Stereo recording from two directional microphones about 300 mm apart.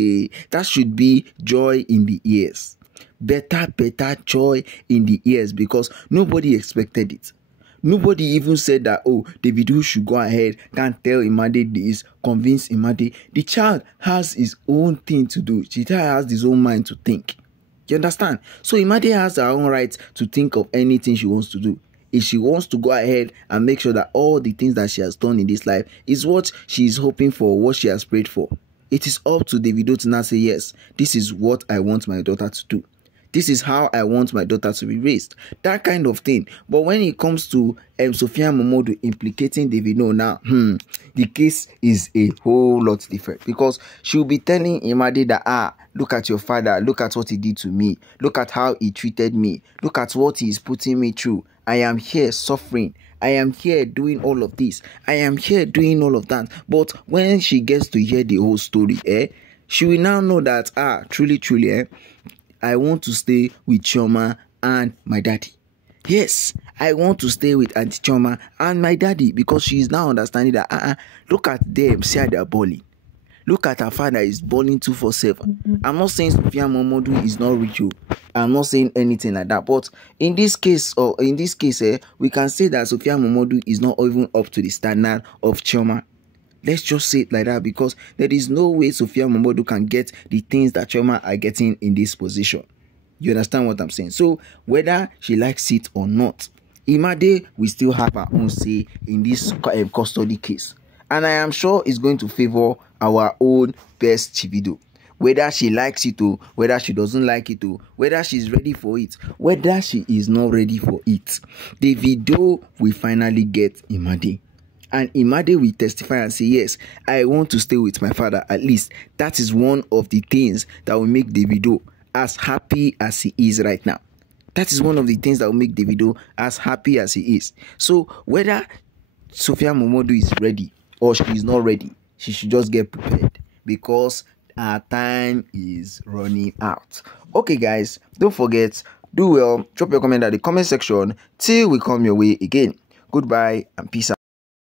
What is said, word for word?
That should be joy in the ears. Better, better joy in the ears, because nobody expected it. Nobody even said that, oh, Davido should go ahead, can't tell Imade this, convince Imade. The child has his own thing to do. The child has his own mind to think. You understand? So Imade has her own right to think of anything she wants to do. If she wants to go ahead and make sure that all the things that she has done in this life is what she is hoping for, what she has prayed for, it is up to Davido to now say, yes, this is what I want my daughter to do. This is how I want my daughter to be raised. That kind of thing. But when it comes to um, Sophia Momodu implicating Davido now, hmm, the case is a whole lot different. Because she will be telling Imade that, ah, look at your father. Look at what he did to me. Look at how he treated me. Look at what he is putting me through. I am here suffering. I am here doing all of this. I am here doing all of that. But when she gets to hear the whole story, eh, she will now know that, ah, truly, truly, eh, I want to stay with Chioma and my daddy. Yes, I want to stay with Auntie Chioma and my daddy, because she is now understanding that, uh, uh, look at them, see how they are balling. Look at her father is balling two four seven. I'm not saying Sophia Momodu is not rich. I'm not saying anything like that. But in this case, or in this case, eh, we can say that Sophia Momodu is not even up to the standard of Chioma. Let's just say it like that, because there is no way Sophia Momodu can get the things that Chioma are getting in this position. You understand what I'm saying? So whether she likes it or not, Imade will still have her own say in this uh, custody case. And I am sure it's going to favor our own best Chivido. Whether she likes it or whether she doesn't like it or whether she's ready for it, whether she is not ready for it, Davido will finally get Imade. And Imade will testify and say, yes, I want to stay with my father. At least that is one of the things that will make Davido as happy as he is right now. That is one of the things that will make Davido as happy as he is. So whether Sophia Momodu is ready or she is not ready, she should just get prepared, because our time is running out. Okay, guys, don't forget, do well, drop your comment at the comment section till we come your way again. Goodbye and peace out.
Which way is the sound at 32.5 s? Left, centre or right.
Right.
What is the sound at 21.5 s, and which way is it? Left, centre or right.
Speech, right.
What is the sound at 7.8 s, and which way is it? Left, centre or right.
Speech, right.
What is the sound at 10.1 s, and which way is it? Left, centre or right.
Speech, right.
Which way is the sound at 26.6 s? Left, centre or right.
Right.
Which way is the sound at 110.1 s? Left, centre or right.
Right.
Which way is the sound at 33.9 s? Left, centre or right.
Right.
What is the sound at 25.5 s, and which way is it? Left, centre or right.
Speech, right.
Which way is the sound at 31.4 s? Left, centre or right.
Right.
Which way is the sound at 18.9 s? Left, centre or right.
Right.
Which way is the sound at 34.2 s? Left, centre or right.
Right.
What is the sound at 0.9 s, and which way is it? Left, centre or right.
Speech, right.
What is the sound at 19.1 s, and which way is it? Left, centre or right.
Speech, right.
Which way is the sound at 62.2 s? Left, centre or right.
Right.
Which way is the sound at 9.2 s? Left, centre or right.
Right.